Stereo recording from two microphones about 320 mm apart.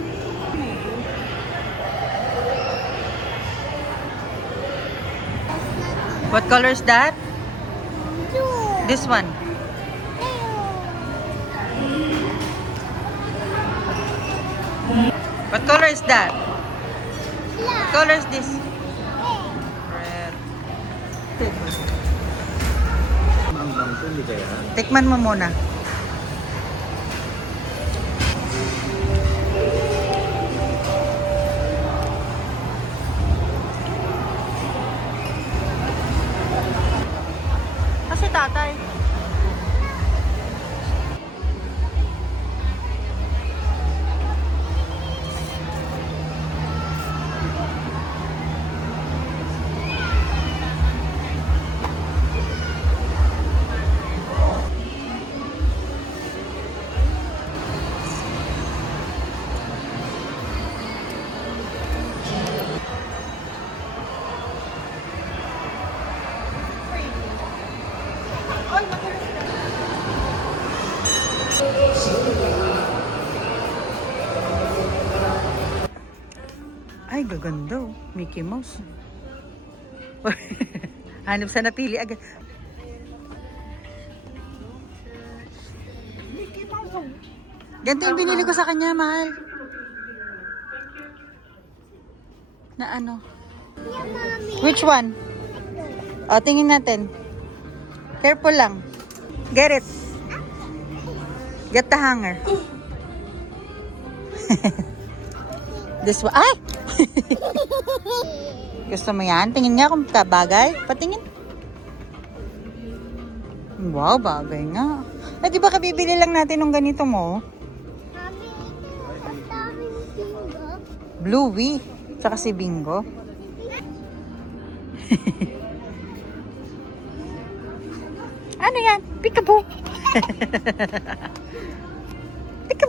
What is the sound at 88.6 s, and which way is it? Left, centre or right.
Laughter, centre.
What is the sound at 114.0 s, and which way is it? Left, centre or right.
Speech, centre.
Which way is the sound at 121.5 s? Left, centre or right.
Right.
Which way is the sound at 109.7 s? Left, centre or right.
Centre.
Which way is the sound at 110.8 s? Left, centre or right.
Right.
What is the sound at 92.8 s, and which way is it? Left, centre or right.
Laughter, centre.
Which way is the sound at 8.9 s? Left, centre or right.
Centre.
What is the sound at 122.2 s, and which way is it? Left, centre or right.
Speech, centre.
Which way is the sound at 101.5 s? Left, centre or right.
Centre.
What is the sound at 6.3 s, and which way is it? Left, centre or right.
Speech, centre.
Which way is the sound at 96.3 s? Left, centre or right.
Centre.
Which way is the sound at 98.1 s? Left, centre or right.
Centre.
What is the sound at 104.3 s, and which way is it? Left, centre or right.
Music, centre.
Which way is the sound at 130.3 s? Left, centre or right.
Centre.